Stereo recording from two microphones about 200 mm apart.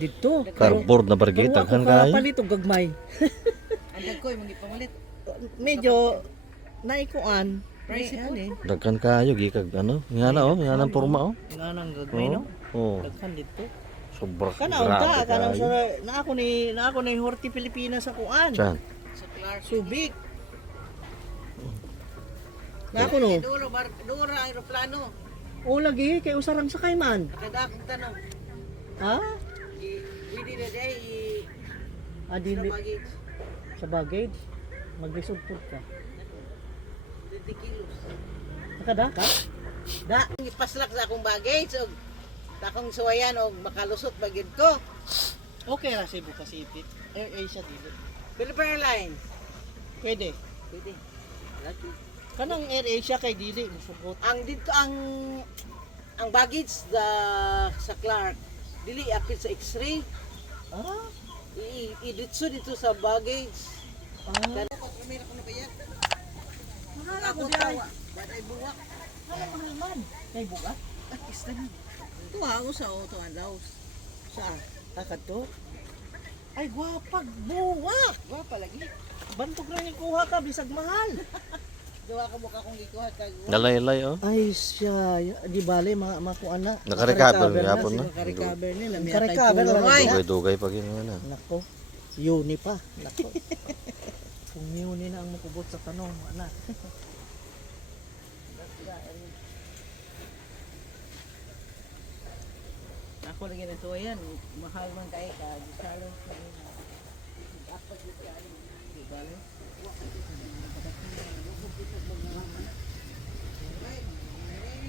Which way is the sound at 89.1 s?
50° left (ahead or behind).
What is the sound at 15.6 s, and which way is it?
Speech, 35° right (ahead or behind).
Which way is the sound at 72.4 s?
60° right (ahead or behind).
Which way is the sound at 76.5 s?
40° right (ahead or behind).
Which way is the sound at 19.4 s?
45° right (ahead or behind).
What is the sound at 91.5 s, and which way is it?
Speech, 55° left (ahead or behind).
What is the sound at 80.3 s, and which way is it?
Speech, 20° left (ahead or behind).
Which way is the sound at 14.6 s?
30° right (ahead or behind).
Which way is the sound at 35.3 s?
45° right (ahead or behind).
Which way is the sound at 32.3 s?
60° right (ahead or behind).